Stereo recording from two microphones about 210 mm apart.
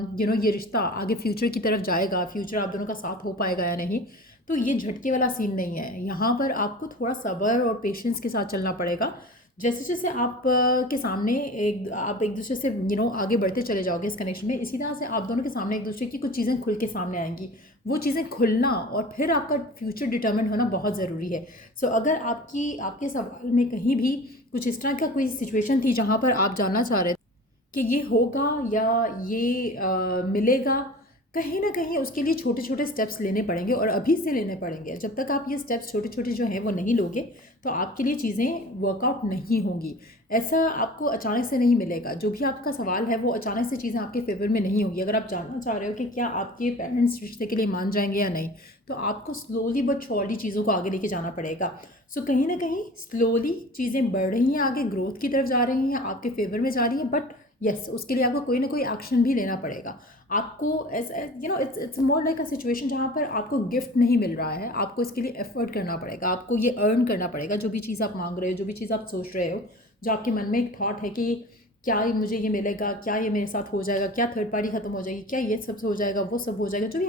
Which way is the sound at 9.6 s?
40° left (ahead or behind).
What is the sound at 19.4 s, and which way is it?
A woman's voice, 45° left (ahead or behind).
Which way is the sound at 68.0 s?
45° left (ahead or behind).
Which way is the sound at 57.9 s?
45° left (ahead or behind).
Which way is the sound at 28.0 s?
45° left (ahead or behind).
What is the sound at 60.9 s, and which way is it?
A woman's voice, 40° left (ahead or behind).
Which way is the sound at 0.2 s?
45° left (ahead or behind).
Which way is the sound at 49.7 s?
40° left (ahead or behind).